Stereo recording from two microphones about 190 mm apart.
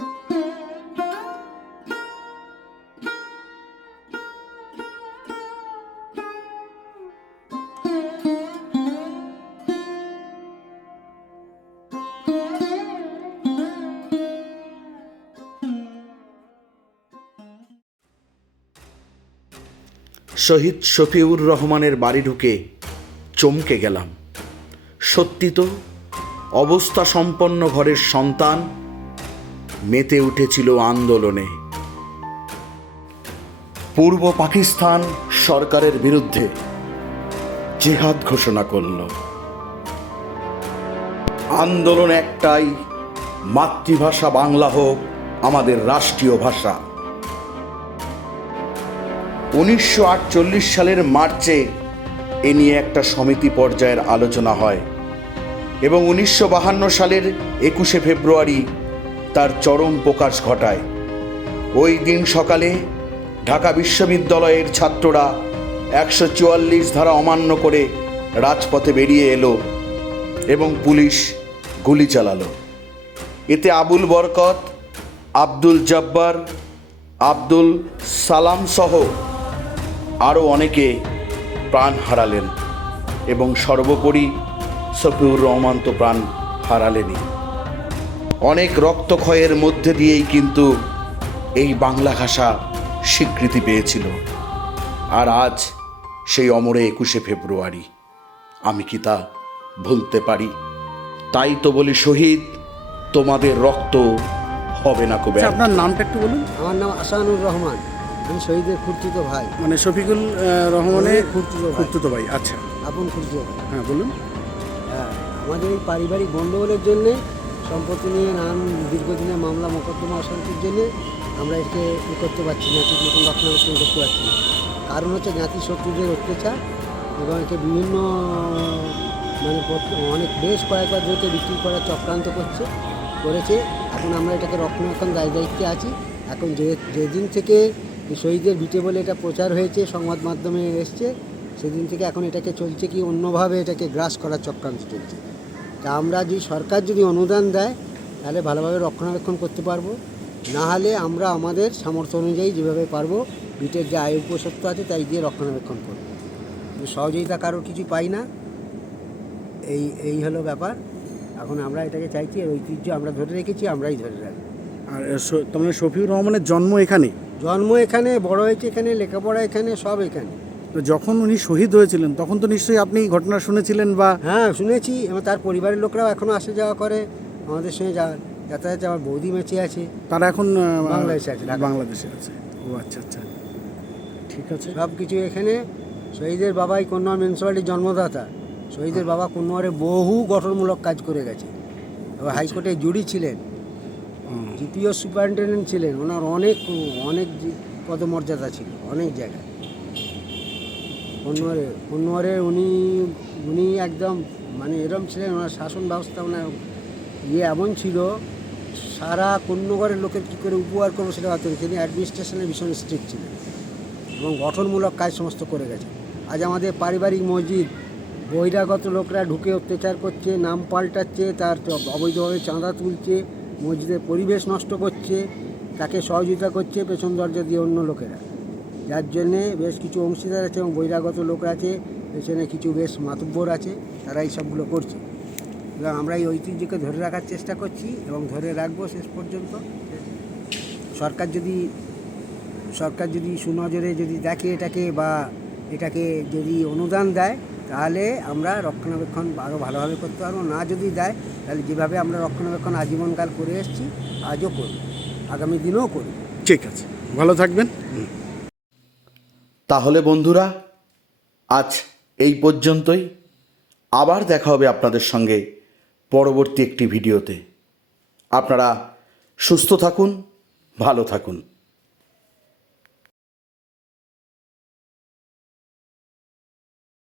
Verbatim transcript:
শহীদ শফিউর রহমানের বাড়ি ঢুকে চমকে গেলাম। সত্যি তো, অবস্থা সম্পন্ন ঘরের সন্তান মেতে উঠেছিল আন্দোলনে পূর্ব পাকিস্তান সরকারের বিরুদ্ধে জিহাদ ঘোষণা করল। আন্দোলন একটাই, মাতৃভাষা বাংলা হোক আমাদের রাষ্ট্রীয় ভাষা। উনিশশো আটচল্লিশ সালের মার্চে এ নিয়ে একটা সমিতি পর্যায়ের আলোচনা হয় এবং উনিশশো বাহান্ন সালের একুশে ফেব্রুয়ারি তার চরম প্রকাশ ঘটায়। ওই দিন সকালে ঢাকা বিশ্ববিদ্যালয়ের ছাত্ররা একশো চুয়াল্লিশ ধারা অমান্য করে রাজপথে বেরিয়ে এলো এবং পুলিশ গুলি চালালো। এতে আবুল বরকত, আব্দুল জব্বার, আব্দুল সালাম সহ আরও অনেকে প্রাণ হারালেন এবং সর্বোপরি শফিউর রহমান তো প্রাণ হারালেনই। অনেক রক্তক্ষয়ের মধ্যে দিয়েই কিন্তু এই বাংলা ভাষা স্বীকৃতি পেয়েছিল। আর আজ সেই অমরে একুশে ফেব্রুয়ারি, আমি কি তা ভুলতে পারি? তাই তো বলি, শহীদ তোমাদের রক্ত হবে না কবে। আপনার নামটা একটু বলুন। আমার নাম আসানুর রহমান, আমি শহীদের খুঁড়তুতো ভাই। মানে শফিকুল রহমানের খুঁড়তুতো ভাই। আচ্ছা, আপন খুঁড়তুতো ভাই। হ্যাঁ বলুন। হ্যাঁ, আমাদের এই পারিবারিক গণ্ডগোলের জন্যে, সম্পত্তি নিয়ে নানান দীর্ঘদিনের মামলা মোকদ্দমা অশান্তির জন্যে আমরা একে এ করতে পারছি না, ঠিক মতন রক্ষণাবেক্ষণ করতে পারছি না। কারণ হচ্ছে জাতি শত্রুদের অত্যাচার এবং একে বিভিন্ন মানে অনেক বেশ কয়েকবার ধরে বিক্রি করার চক্রান্ত করছে করেছে। এখন আমরা এটাকে রক্ষণাবেক্ষণ দায় দায়িত্বে আছি। এখন যে যেদিন থেকে শহীদের ভিটে বলে এটা প্রচার হয়েছে, সংবাদ মাধ্যমে এসছে, সেদিন থেকে এখন এটাকে চলছে কি অন্যভাবে এটাকে গ্রাস করার চক্রান্ত চলছে। তা আমরা যদি সরকার যদি অনুদান দেয় তাহলে ভালোভাবে রক্ষণাবেক্ষণ করতে পারবো, না হলে আমরা আমাদের সামর্থ্য অনুযায়ী যেভাবে পারবো ভিটের যে আয় উপসত্ত্ব আছে তাই দিয়ে রক্ষণাবেক্ষণ করবো। সহযোগিতা কারোর কিছু পাই না, এই এই হলো ব্যাপার। এখন আমরা এটাকে চাইছি, ঐতিহ্য আমরা ধরে রেখেছি, আমরাই ধরে রাখি। আর তোমার শফিউর রহমানের জন্ম এখানে? জন্ম এখানে, বড় হয়েছে এখানে, লেখাপড়া এখানে, সব এখানে। তো যখন উনি শহীদ হয়েছিলেন তখন তো নিশ্চয়ই আপনি ঘটনা শুনেছিলেন? বা হ্যাঁ শুনেছি, এবং তার পরিবারের লোকরাও এখনও আসা যাওয়া করে আমাদের সঙ্গে, যা যাতায়াত। আমার বৌদি মেচে আছে, তারা এখন বাংলাদেশে আছে, বাংলাদেশে আছে। ও আচ্ছা আচ্ছা, ঠিক আছে। সব কিছু এখানে। শহীদের বাবাই কন্যা মিউনিসিপ্যালিটির জন্মদাতা। শহীদের বাবা কোনোয়ারে বহু গঠনমূলক কাজ করে গেছে, এবার হাইকোর্টে জুরি ছিলেন, জিপিও সুপারিনটেন্ডেন্ট ছিলেন, ওনার অনেক অনেক পদমর্যাদা ছিল অনেক জায়গায়। কোনোয়ারে কোনোয়ারে উনি উনি একদম মানে এরম ছিলেন, ওনার শাসন ব্যবস্থা ওনার ইয়ে এমন ছিল, সারা কোন্নগরের লোকের কী করে উপকার করবো সেটা ভাবতেন। তিনি অ্যাডমিনিস্ট্রেশনে ভীষণ স্ট্রিক্ট ছিলেন এবং গঠনমূলক কাজ সমস্ত করে গেছে। আজ আমাদের পারিবারিক মসজিদ বহিরাগত লোকরা ঢুকে অত্যাচার করছে, নাম পাল্টাচ্ছে, তার অবৈধভাবে চাঁদা তুলছে, মসজিদের পরিবেশ নষ্ট করছে, তাকে সহযোগিতা করছে পেছন দরজা দিয়ে অন্য লোকেরা, যার জন্যে বেশ কিছু অংশীদার আছে এবং বহিরাগত লোকরা আছে, পেছনে কিছু বেশ মাতব্বর আছে, তারা এই সবগুলো করছে। এবং আমরা এই ঐতিহ্যকে ধরে রাখার চেষ্টা করছি এবং ধরে রাখবো শেষ পর্যন্ত। সরকার যদি সরকার যদি সুনজরে যদি দেখে এটাকে, বা এটাকে যদি অনুদান দেয়, তাহলে আমরা রক্ষণাবেক্ষণ আরও ভালোভাবে করতে পারবো। না যদি দেয় তাহলে যেভাবে আমরা রক্ষণাবেক্ষণ আজীবনকাল করে এসেছি আজও করব, আগামী দিনেও করব। ঠিক আছে, ভালো থাকবেন। তাহলে বন্ধুরা, আজ এই পর্যন্তই। আবার দেখা হবে আপনাদের সঙ্গে পরবর্তী একটি ভিডিওতে। আপনারা সুস্থ থাকুন, ভালো থাকুন।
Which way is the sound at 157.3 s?
5° left (ahead or behind).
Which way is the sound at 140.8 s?
25° left (ahead or behind).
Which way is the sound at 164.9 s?
5° right (ahead or behind).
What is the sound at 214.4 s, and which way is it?
A man's voice, 5° left (ahead or behind).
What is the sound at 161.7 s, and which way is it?
Speech, 10° left (ahead or behind).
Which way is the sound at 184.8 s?
5° left (ahead or behind).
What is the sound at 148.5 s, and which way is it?
A man's voice, 5° left (ahead or behind).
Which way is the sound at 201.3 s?
10° left (ahead or behind).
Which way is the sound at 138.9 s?
30° left (ahead or behind).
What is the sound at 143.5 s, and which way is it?
Speech, 25° left (ahead or behind).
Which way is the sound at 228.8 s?
10° left (ahead or behind).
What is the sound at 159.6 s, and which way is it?
A man's voice, centre (ahead or behind).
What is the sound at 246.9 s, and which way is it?
Speech, centre (ahead or behind).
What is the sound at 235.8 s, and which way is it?
Speech, centre (ahead or behind).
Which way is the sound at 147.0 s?
5° left (ahead or behind).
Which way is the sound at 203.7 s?
5° left (ahead or behind).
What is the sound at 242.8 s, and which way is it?
Speech, 5° right (ahead or behind).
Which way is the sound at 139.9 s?
5° left (ahead or behind).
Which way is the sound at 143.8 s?
Centre (ahead or behind).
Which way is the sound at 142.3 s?
25° left (ahead or behind).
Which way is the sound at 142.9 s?
5° left (ahead or behind).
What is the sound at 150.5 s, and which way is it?
A man's voice, centre (ahead or behind).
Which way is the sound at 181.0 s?
5° left (ahead or behind).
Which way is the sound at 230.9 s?
10° left (ahead or behind).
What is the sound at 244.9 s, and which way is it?
Speech, centre (ahead or behind).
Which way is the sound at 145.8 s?
5° left (ahead or behind).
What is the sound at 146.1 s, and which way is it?
Speech, 25° left (ahead or behind).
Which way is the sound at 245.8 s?
15° right (ahead or behind).